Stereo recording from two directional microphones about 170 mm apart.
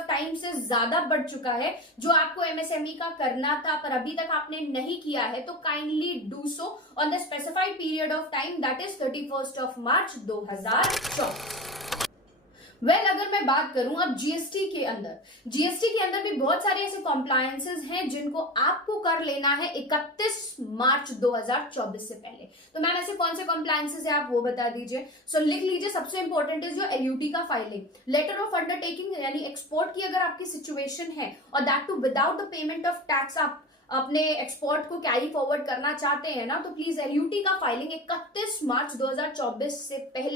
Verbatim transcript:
Time से ज्यादा बढ़ चुका है जो आपको एमएसएमई का करना था पर अभी तक आपने नहीं किया है, तो kindly do so on the specified period of time, that is thirty first of March दो हजार चौबीस। वेल well, अगर मैं बात करूं अब जीएसटी के अंदर, जीएसटी के अंदर भी बहुत सारे ऐसे कॉम्प्लायंसेस हैं जिनको आपको कर लेना है इकतीस मार्च दो हजार चौबीस से पहले। तो मैम ऐसे कौन से कॉम्प्लायंसेस है आप वो बता दीजिए। सो so, लिख लीजिए, सबसे इंपॉर्टेंट है जो एलयूटी का फाइलिंग, लेटर ऑफ अंडरटेकिंग यानी एक्सपोर्ट की अगर आपकी सिचुएशन है और that to without the payment of tax आप अपने एक्सपोर्ट को कैरी फॉरवर्ड करना चाहते हैं ना, तो प्लीज एलयूटी का फाइलिंग इकतीस मार्च दो हजार चौबीस से पहले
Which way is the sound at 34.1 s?
25° left (ahead or behind).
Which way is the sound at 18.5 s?
25° left (ahead or behind).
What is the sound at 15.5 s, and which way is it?
A woman's voice, 25° left (ahead or behind).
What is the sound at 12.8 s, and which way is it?
A woman's voice, 30° left (ahead or behind).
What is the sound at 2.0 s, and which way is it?
A woman's voice, 30° left (ahead or behind).